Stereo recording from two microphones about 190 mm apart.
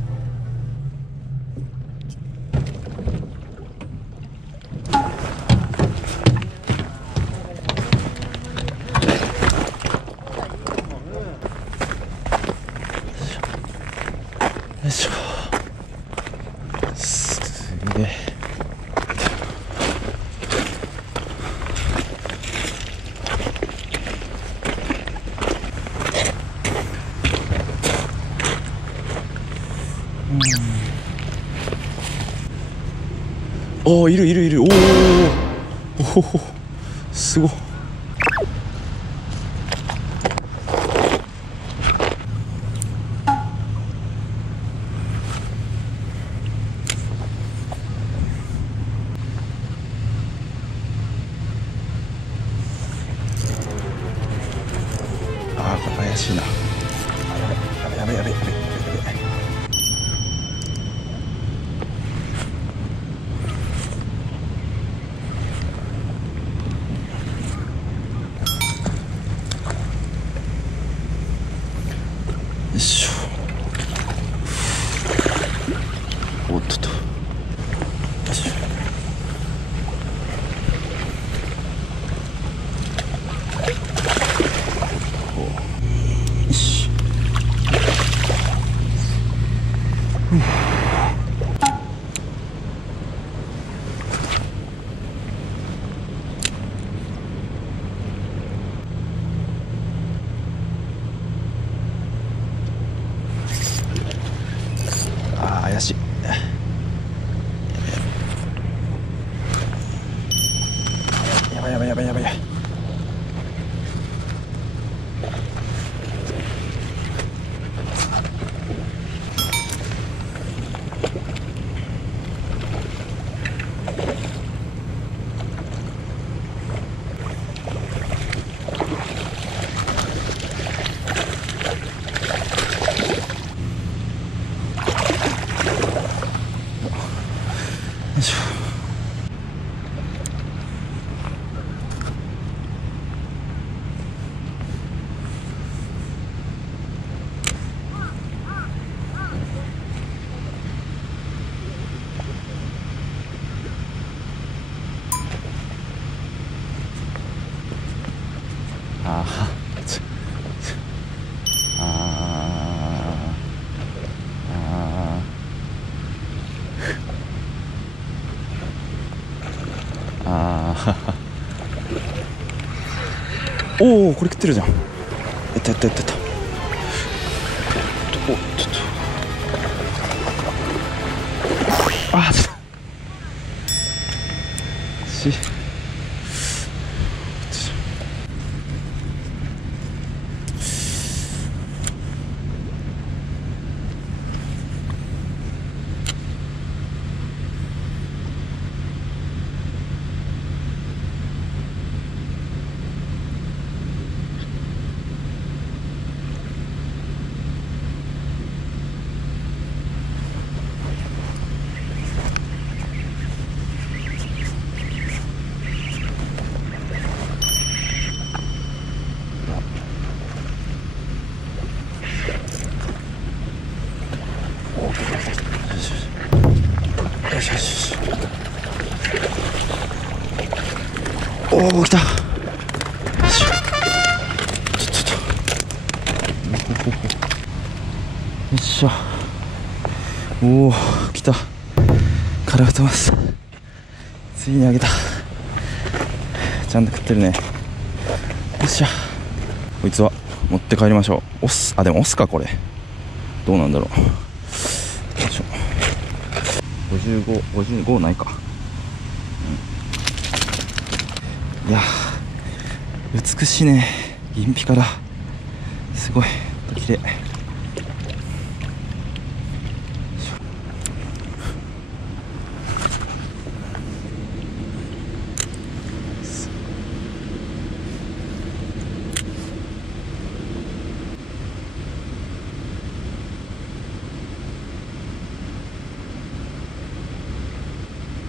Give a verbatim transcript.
よいしょ。すげえ。おお、いるいるいる。おおおお、すごい。ああ、これ怪しいな。やべやべやべやべやべやべ。よいしょ。おっとっと。よいしょ。よし。うん。怪しい。やばいやばいやばいやばい。よいしょ。ああ、ああ、ああ。おお、これ食ってるじゃん。やったやったやったやった。おっちょっと。ああ、ちょっと。し。よしよし。おお、来た。よし。ちょちょちょ。よっしゃ。おお、来た。殻振ってます。ついにあげた。ちゃんと食ってるね。よっしゃ。こいつは持って帰りましょう。オス、あ、でもオスかこれ。どうなんだろう。よいしょ。ごじゅうご、ごじゅうごないか。うん、いやー、美しいね。銀ピカだ。すごい綺麗。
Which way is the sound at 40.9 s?
5° left (ahead or behind).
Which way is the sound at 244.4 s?
Centre (ahead or behind).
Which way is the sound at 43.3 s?
Centre (ahead or behind).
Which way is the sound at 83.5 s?
Centre (ahead or behind).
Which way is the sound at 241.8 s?
Centre (ahead or behind).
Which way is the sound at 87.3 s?
Centre (ahead or behind).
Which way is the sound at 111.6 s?
Centre (ahead or behind).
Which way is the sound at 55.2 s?
Centre (ahead or behind).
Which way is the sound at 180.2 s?
Centre (ahead or behind).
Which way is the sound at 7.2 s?
Centre (ahead or behind).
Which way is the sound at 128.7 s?
Centre (ahead or behind).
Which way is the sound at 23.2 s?
Centre (ahead or behind).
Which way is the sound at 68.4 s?
Centre (ahead or behind).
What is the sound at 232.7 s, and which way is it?
Music, centre (ahead or behind).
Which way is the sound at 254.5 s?
Centre (ahead or behind).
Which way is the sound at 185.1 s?
Centre (ahead or behind).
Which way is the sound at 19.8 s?
Centre (ahead or behind).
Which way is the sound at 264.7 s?
25° left (ahead or behind).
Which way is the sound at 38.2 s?
Centre (ahead or behind).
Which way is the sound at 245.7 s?
Centre (ahead or behind).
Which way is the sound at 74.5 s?
Centre (ahead or behind).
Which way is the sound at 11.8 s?
Centre (ahead or behind).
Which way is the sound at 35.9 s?
Centre (ahead or behind).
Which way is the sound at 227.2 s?
Centre (ahead or behind).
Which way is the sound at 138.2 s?
Centre (ahead or behind).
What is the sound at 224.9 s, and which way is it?
Wild animals, centre (ahead or behind).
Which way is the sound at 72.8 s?
Centre (ahead or behind).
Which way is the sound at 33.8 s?
Centre (ahead or behind).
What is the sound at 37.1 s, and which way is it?
Speech, centre (ahead or behind).